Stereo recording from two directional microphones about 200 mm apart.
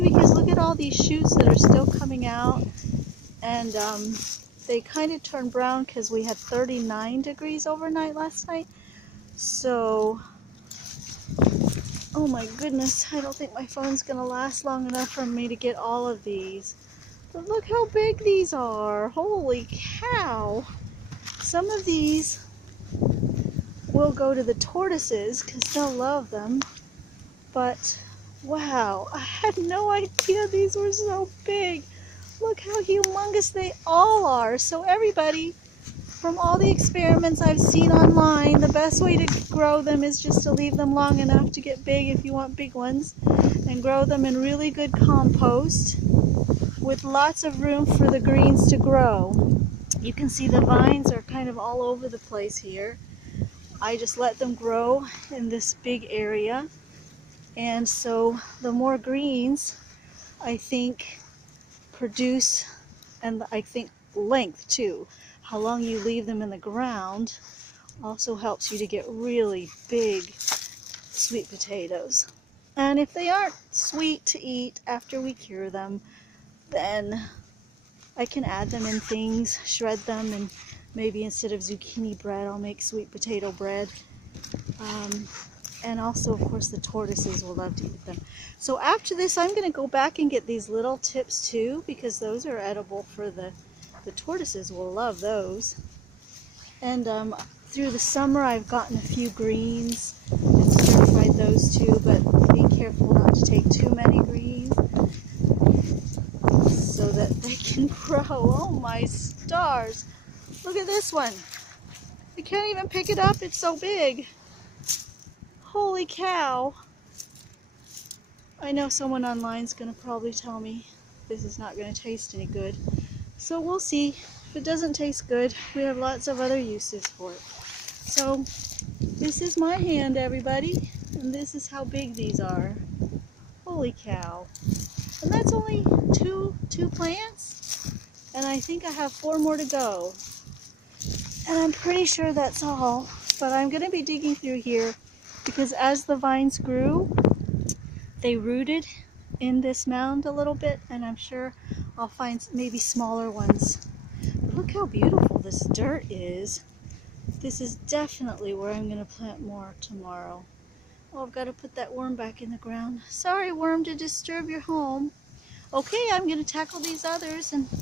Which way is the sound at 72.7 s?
5° right (ahead or behind).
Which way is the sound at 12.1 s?
15° right (ahead or behind).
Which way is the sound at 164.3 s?
Centre (ahead or behind).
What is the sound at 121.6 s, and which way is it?
Speech, 5° right (ahead or behind).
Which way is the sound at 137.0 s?
5° right (ahead or behind).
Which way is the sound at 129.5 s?
10° right (ahead or behind).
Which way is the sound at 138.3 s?
10° right (ahead or behind).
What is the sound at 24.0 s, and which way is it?
Speech, 10° right (ahead or behind).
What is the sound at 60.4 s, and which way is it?
Speech, 10° right (ahead or behind).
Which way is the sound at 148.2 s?
5° right (ahead or behind).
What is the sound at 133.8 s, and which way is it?
Speech, 5° right (ahead or behind).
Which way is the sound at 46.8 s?
10° right (ahead or behind).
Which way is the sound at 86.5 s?
10° right (ahead or behind).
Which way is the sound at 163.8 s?
40° right (ahead or behind).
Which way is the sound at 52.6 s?
15° right (ahead or behind).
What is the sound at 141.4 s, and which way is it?
Speech, 15° right (ahead or behind).